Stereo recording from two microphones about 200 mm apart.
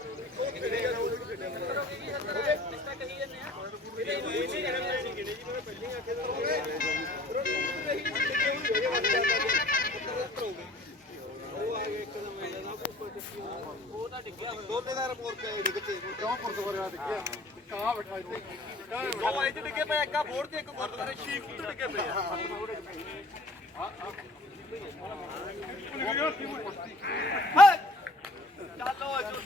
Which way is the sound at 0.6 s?
55° right (ahead or behind).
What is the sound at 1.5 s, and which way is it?
Chatter, 60° right (ahead or behind).